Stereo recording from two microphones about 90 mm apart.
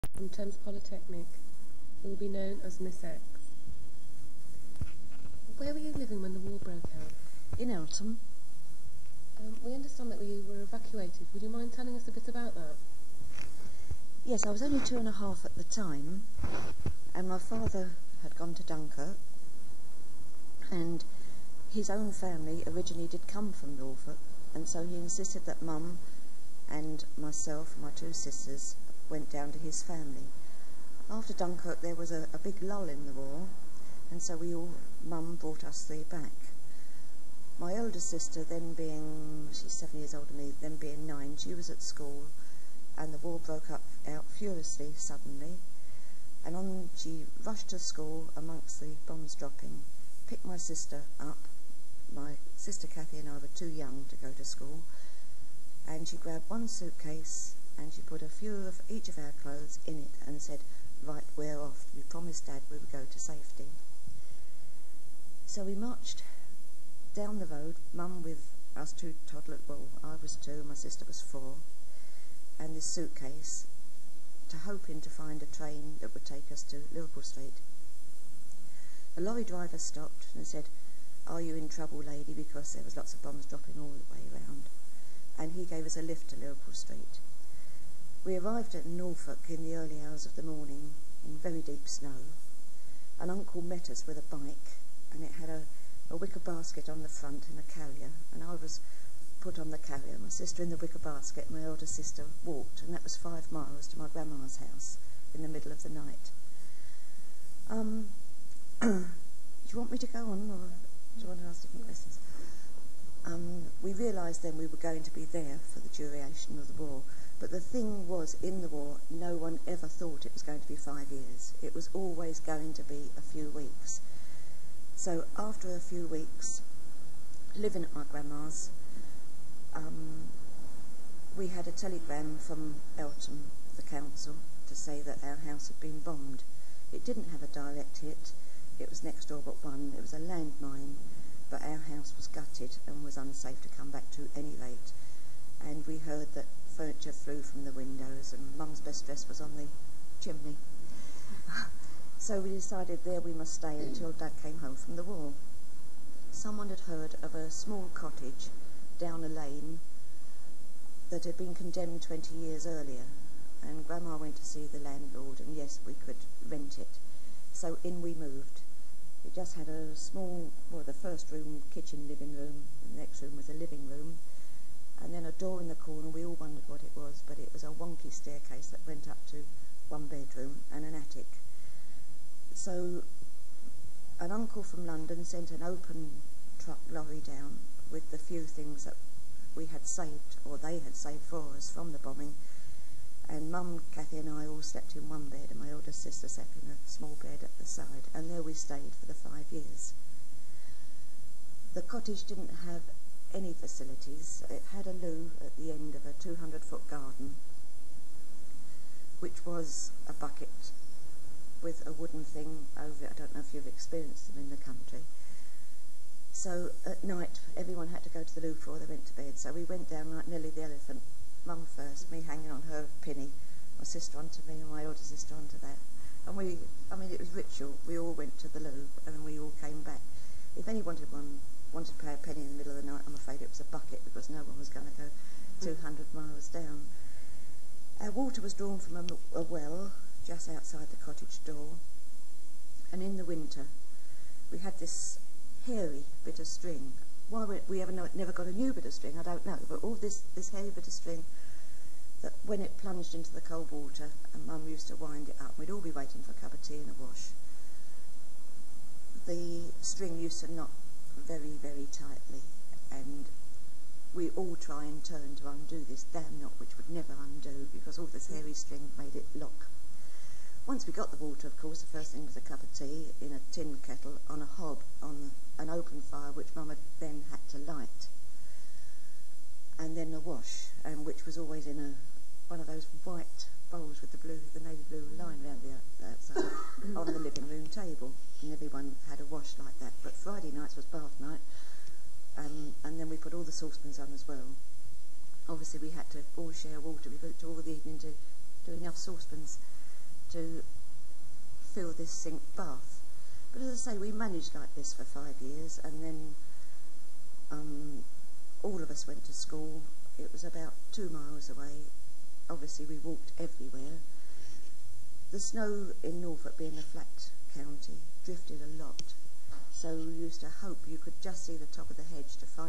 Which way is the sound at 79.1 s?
40° right (ahead or behind).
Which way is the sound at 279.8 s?
40° right (ahead or behind).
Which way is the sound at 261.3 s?
35° right (ahead or behind).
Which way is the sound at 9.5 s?
50° right (ahead or behind).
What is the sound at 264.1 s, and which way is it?
Speech, 35° right (ahead or behind).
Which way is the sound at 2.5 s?
40° right (ahead or behind).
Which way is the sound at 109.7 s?
40° right (ahead or behind).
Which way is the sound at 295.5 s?
40° right (ahead or behind).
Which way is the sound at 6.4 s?
55° right (ahead or behind).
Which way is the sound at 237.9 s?
40° right (ahead or behind).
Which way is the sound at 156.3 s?
40° right (ahead or behind).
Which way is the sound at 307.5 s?
45° right (ahead or behind).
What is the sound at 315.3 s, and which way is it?
Speech, 45° right (ahead or behind).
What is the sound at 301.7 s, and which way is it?
Speech, 40° right (ahead or behind).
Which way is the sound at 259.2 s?
45° right (ahead or behind).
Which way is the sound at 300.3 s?
45° right (ahead or behind).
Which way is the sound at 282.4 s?
35° right (ahead or behind).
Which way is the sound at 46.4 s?
35° right (ahead or behind).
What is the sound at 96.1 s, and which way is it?
Speech, 45° right (ahead or behind).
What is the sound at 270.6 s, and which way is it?
Speech, 35° right (ahead or behind).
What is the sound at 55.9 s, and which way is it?
Speech, 35° right (ahead or behind).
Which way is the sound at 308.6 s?
35° right (ahead or behind).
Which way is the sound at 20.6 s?
45° right (ahead or behind).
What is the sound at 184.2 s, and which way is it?
Speech, 40° right (ahead or behind).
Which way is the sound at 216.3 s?
40° right (ahead or behind).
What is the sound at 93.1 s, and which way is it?
Speech, 40° right (ahead or behind).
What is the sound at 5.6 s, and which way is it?
A woman's voice, 35° right (ahead or behind).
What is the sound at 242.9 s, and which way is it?
Speech, 40° right (ahead or behind).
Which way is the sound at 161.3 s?
45° right (ahead or behind).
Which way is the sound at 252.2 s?
40° right (ahead or behind).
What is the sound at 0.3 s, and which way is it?
A woman's voice, 50° right (ahead or behind).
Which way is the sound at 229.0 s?
30° right (ahead or behind).